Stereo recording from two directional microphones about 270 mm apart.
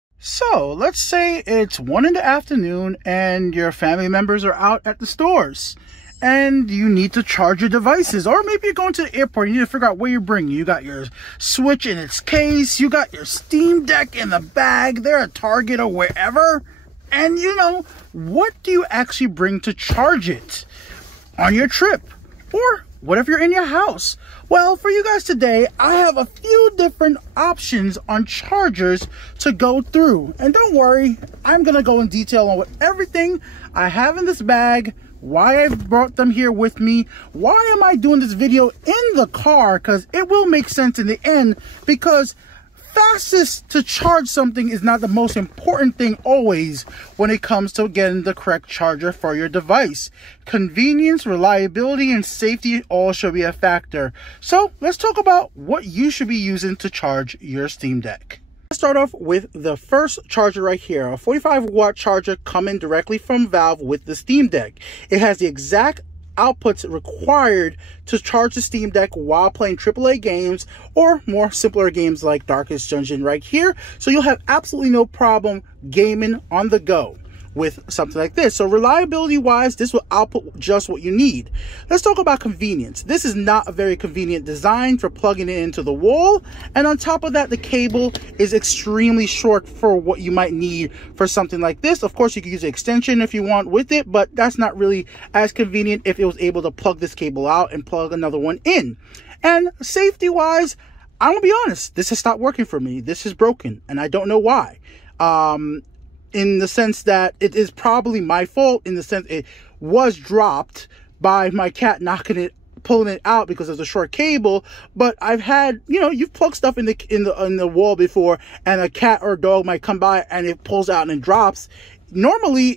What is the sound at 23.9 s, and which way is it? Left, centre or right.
Speech, left.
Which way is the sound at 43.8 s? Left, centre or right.
Centre.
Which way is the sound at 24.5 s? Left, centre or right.
Centre.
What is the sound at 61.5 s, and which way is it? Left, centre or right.
Speech, centre.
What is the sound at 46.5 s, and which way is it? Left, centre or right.
Speech, centre.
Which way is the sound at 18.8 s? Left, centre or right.
Centre.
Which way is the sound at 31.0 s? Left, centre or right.
Right.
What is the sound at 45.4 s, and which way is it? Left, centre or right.
Speech, right.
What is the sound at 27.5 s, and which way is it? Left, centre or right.
Speech, centre.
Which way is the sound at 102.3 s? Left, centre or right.
Centre.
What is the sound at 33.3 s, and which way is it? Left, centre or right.
Speech, centre.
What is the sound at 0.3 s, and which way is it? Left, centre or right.
Speech, centre.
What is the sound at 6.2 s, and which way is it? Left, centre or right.
Speech, centre.